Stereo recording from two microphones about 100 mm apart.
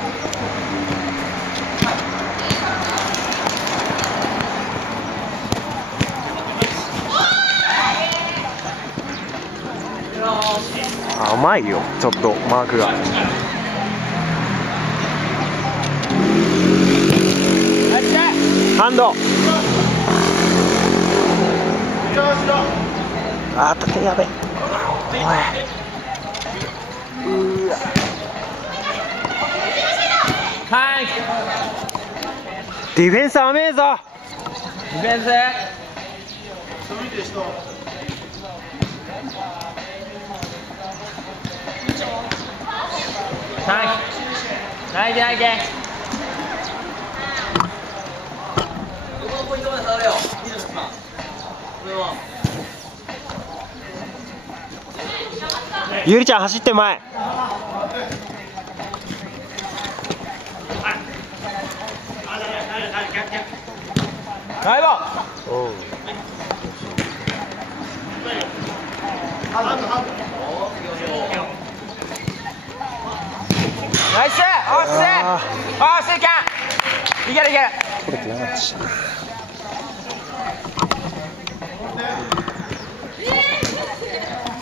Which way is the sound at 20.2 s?
20° left (ahead or behind).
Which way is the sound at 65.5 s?
15° left (ahead or behind).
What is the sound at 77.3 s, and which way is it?
Speech, 25° left (ahead or behind).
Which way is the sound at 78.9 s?
60° right (ahead or behind).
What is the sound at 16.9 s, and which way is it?
Vehicle, 10° left (ahead or behind).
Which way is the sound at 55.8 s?
15° right (ahead or behind).